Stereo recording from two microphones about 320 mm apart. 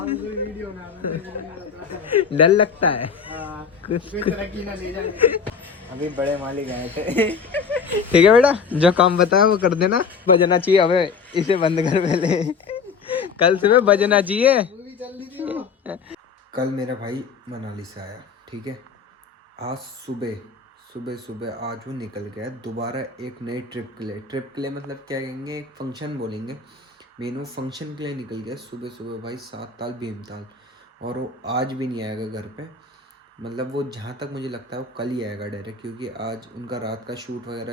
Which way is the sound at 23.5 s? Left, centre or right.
Centre.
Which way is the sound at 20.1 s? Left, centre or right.
Right.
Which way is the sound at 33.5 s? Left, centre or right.
Centre.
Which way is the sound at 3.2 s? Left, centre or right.
Centre.